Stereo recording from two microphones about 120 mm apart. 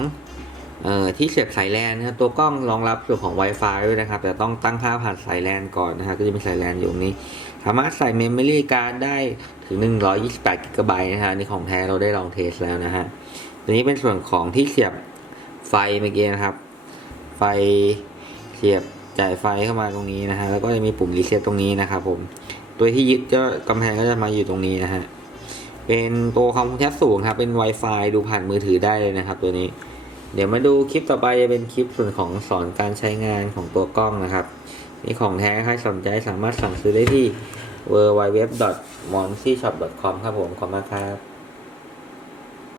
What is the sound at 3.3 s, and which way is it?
Speech, 40° right (ahead or behind).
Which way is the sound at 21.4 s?
40° right (ahead or behind).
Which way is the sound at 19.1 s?
45° right (ahead or behind).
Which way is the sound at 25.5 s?
45° right (ahead or behind).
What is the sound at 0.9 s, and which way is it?
Speech, 45° right (ahead or behind).